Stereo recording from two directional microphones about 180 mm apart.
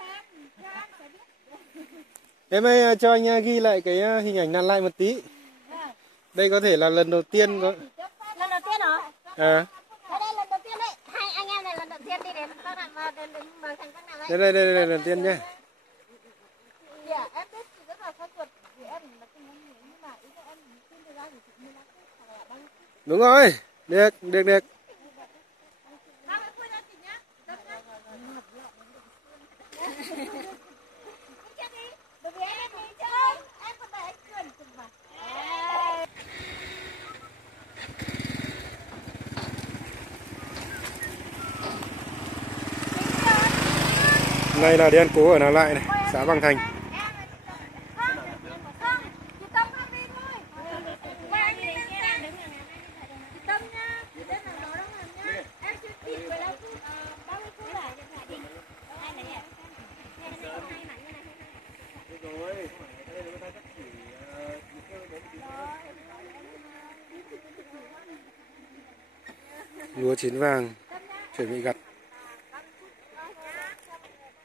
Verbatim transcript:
Em ơi, cho anh ghi lại cái hình ảnh nặn lại một tí. Đây có thể là lần đầu tiên có. Lần đầu tiên hả? À. Đây lần đầu tiên đấy. Hai anh em này lần đầu tiên đi đến Bắc Nạm và đến Mường Thành Bắc Nạm đấy. Đây đây đây là lần đầu tiên nhá. Dạ, em biết thì rất là sốt ruột vì em là không muốn nghĩ nhưng mà ý là em xin thời gian thì chị mới lắm hoặc là bao nhiêu. Đúng rồi. Được, được được. Đây là đi ăn cố ở Nà Lại này, xã Bằng Thành. Lúa chín vàng chuẩn bị gặt.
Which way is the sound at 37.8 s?
70° left (ahead or behind).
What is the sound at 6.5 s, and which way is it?
Speech, 25° right (ahead or behind).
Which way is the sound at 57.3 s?
30° left (ahead or behind).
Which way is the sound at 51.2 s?
45° left (ahead or behind).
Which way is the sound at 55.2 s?
60° left (ahead or behind).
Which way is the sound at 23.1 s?
15° right (ahead or behind).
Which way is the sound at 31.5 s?
50° left (ahead or behind).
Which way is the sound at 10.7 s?
5° right (ahead or behind).